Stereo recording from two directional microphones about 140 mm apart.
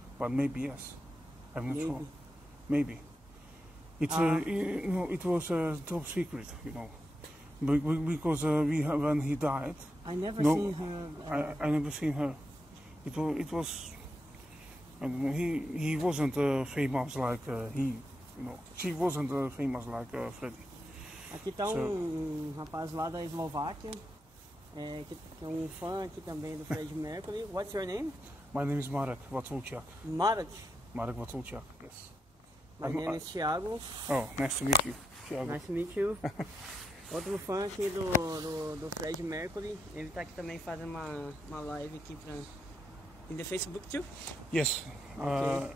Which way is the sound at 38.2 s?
25° right (ahead or behind).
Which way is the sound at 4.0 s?
5° right (ahead or behind).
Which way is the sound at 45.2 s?
5° right (ahead or behind).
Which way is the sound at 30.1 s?
25° right (ahead or behind).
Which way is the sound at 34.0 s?
10° right (ahead or behind).